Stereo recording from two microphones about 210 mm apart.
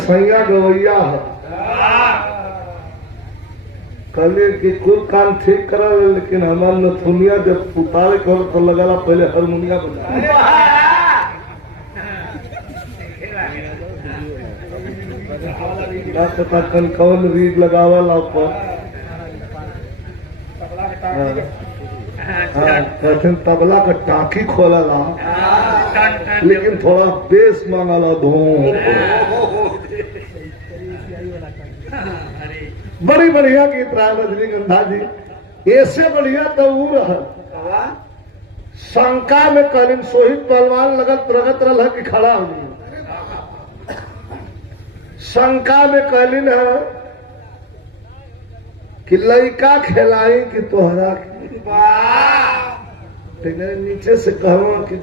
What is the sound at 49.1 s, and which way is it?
Speech, 45° right (ahead or behind).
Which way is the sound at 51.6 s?
50° right (ahead or behind).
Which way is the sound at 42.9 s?
50° right (ahead or behind).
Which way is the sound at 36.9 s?
45° right (ahead or behind).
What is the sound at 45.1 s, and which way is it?
Speech, 45° right (ahead or behind).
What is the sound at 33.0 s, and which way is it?
A man's voice, 45° right (ahead or behind).